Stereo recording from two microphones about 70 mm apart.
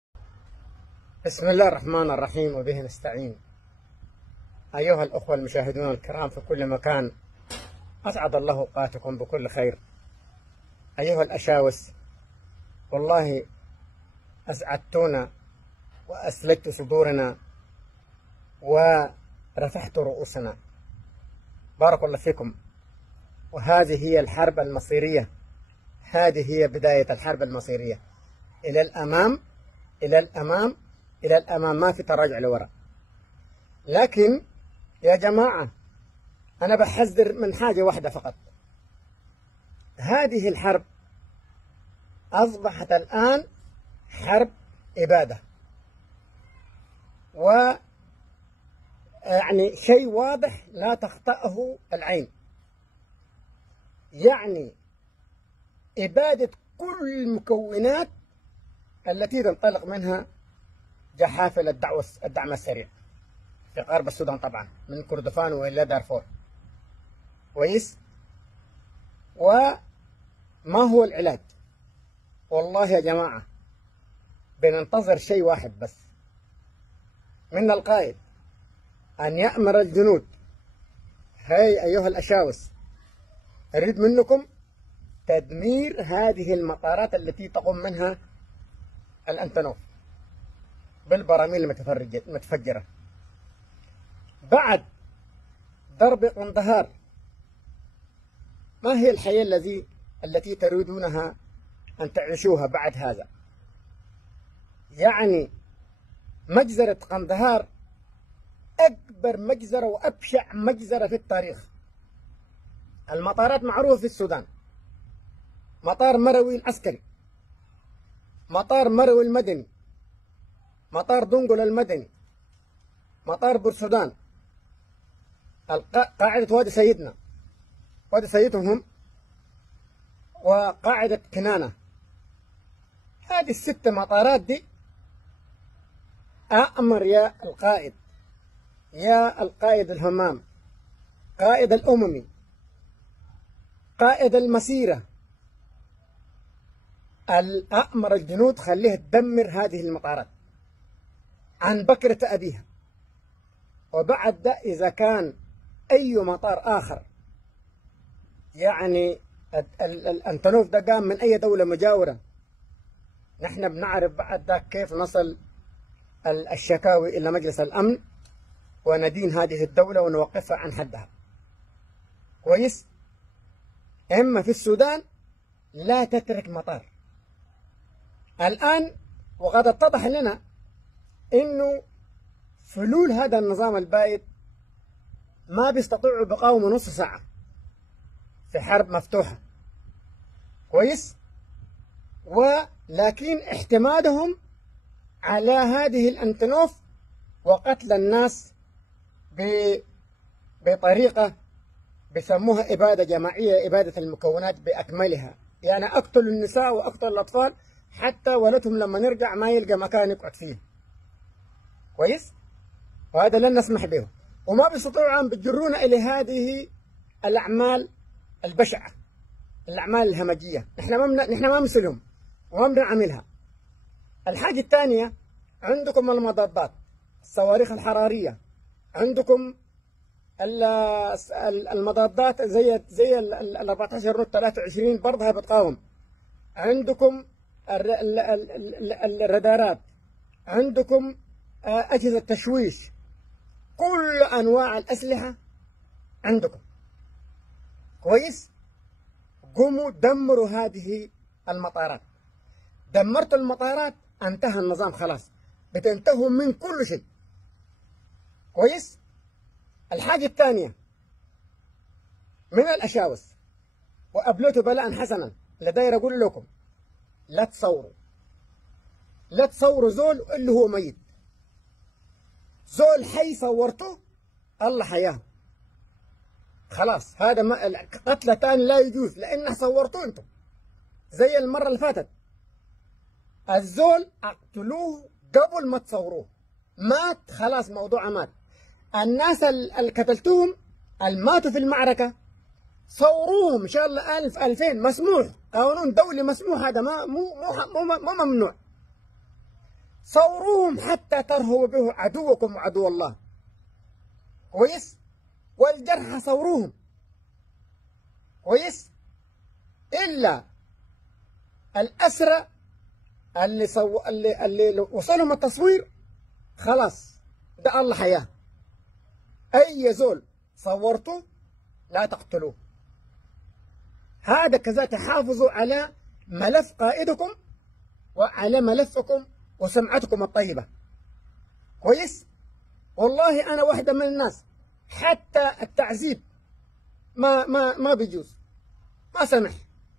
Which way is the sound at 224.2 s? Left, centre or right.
Left.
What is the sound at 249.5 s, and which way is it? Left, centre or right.
A man's voice, left.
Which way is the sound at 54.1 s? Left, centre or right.
Left.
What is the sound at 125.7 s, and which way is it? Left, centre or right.
A woman's voice, left.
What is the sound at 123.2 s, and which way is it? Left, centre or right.
A woman's voice, left.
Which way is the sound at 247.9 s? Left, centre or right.
Left.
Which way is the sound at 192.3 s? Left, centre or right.
Left.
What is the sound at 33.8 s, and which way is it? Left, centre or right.
A man's voice, left.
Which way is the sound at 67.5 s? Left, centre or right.
Left.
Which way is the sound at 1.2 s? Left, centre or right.
Left.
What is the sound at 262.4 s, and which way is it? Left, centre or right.
A man's voice, left.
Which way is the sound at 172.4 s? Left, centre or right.
Left.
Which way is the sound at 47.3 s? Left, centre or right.
Left.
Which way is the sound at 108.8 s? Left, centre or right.
Left.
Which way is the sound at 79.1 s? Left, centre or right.
Left.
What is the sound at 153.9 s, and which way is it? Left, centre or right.
A man's voice, left.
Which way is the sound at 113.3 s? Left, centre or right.
Left.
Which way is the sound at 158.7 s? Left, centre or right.
Left.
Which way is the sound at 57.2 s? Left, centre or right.
Left.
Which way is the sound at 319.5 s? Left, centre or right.
Left.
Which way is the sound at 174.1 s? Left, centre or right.
Left.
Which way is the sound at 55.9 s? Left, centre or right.
Left.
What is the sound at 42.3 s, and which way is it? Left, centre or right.
A man's voice, left.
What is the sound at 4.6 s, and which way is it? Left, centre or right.
A man's voice, left.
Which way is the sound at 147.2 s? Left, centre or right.
Left.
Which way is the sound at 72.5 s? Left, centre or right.
Left.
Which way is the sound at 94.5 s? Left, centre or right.
Left.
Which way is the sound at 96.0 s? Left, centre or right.
Left.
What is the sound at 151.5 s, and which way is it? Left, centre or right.
A man's voice, left.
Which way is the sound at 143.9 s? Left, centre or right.
Left.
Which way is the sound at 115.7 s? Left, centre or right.
Left.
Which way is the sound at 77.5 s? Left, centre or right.
Left.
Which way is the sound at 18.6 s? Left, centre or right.
Left.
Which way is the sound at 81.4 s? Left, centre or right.
Left.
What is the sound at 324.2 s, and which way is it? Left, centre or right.
Speech, left.